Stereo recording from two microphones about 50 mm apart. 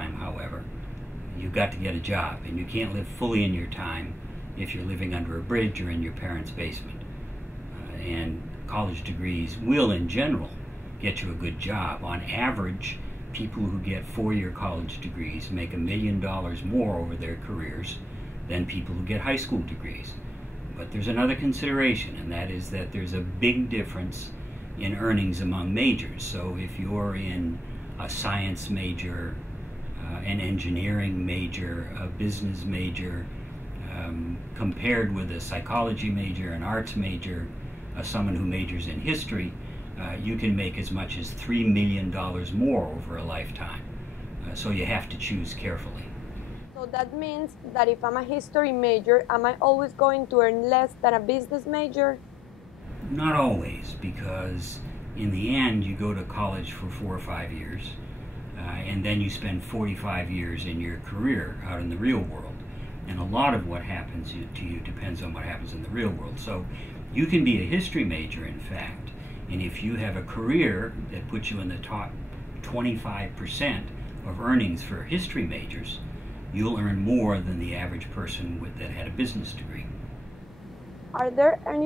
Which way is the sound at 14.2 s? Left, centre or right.
Right.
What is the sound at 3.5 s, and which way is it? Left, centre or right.
Speech, right.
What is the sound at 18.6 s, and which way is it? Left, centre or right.
Speech, right.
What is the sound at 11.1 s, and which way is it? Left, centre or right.
Speech, right.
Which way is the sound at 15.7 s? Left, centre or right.
Right.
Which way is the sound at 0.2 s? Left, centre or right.
Right.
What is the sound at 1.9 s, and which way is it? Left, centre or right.
Speech, right.